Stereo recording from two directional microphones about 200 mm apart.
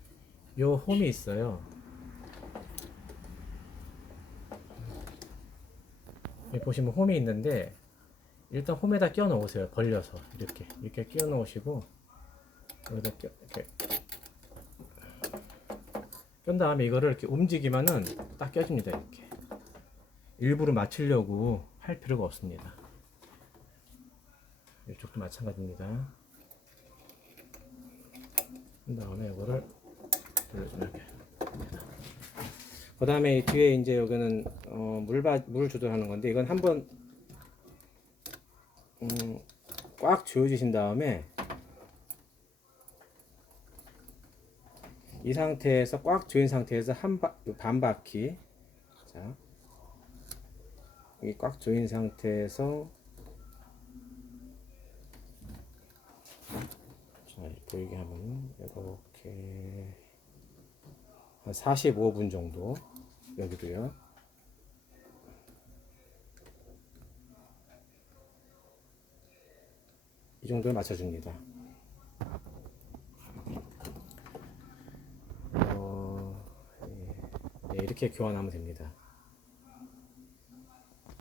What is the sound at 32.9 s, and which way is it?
Speech, 5° left (ahead or behind).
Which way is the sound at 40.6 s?
15° left (ahead or behind).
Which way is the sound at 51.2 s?
15° left (ahead or behind).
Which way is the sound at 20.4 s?
5° left (ahead or behind).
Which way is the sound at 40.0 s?
15° left (ahead or behind).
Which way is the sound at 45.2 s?
15° left (ahead or behind).